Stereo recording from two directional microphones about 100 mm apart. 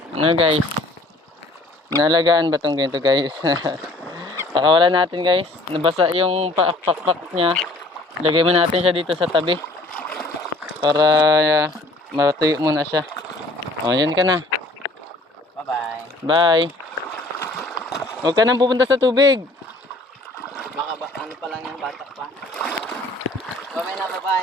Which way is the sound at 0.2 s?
75° right (ahead or behind).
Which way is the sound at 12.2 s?
35° right (ahead or behind).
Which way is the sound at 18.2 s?
40° right (ahead or behind).